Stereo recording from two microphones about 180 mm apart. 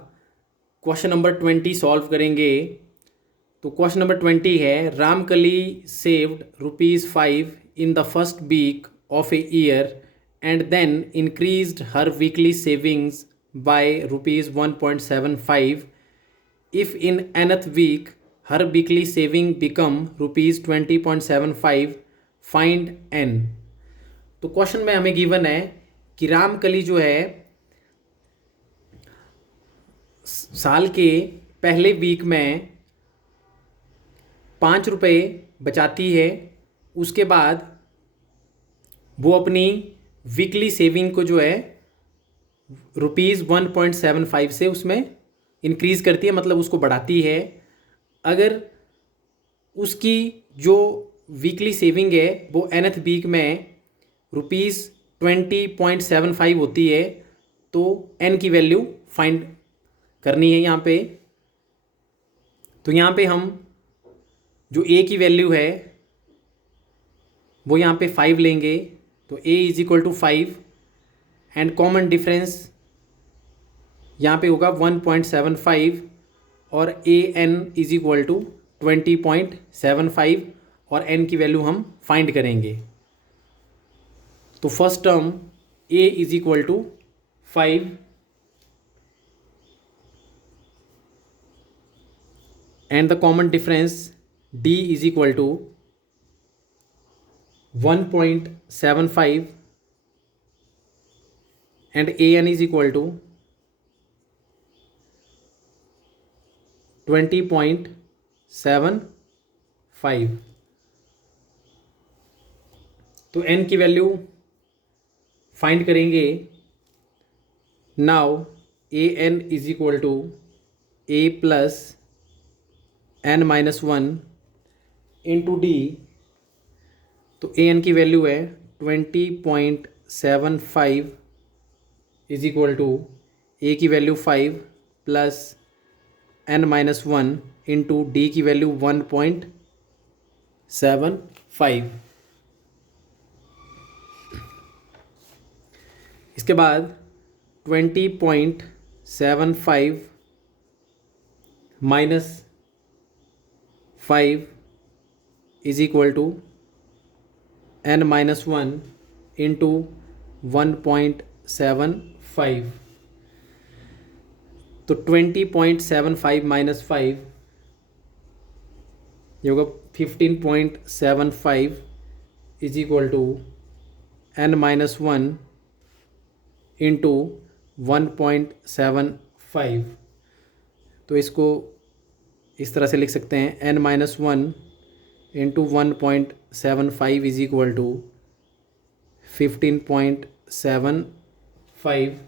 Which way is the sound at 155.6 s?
60° right (ahead or behind).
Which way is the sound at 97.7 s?
70° right (ahead or behind).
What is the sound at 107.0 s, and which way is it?
Speech, 70° right (ahead or behind).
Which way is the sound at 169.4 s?
70° right (ahead or behind).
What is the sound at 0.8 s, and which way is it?
Speech, 50° right (ahead or behind).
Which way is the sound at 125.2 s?
30° right (ahead or behind).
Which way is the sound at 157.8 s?
60° right (ahead or behind).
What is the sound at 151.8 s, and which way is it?
Speech, 70° right (ahead or behind).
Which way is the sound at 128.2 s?
65° right (ahead or behind).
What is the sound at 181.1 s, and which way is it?
Speech, 65° right (ahead or behind).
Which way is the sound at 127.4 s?
65° right (ahead or behind).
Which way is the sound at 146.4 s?
60° right (ahead or behind).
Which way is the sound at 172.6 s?
80° right.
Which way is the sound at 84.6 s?
55° right (ahead or behind).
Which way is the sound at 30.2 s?
60° right (ahead or behind).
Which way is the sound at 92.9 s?
65° right (ahead or behind).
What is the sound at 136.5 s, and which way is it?
Speech, 60° right (ahead or behind).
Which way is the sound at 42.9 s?
60° right (ahead or behind).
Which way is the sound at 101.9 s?
65° right (ahead or behind).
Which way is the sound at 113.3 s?
60° right (ahead or behind).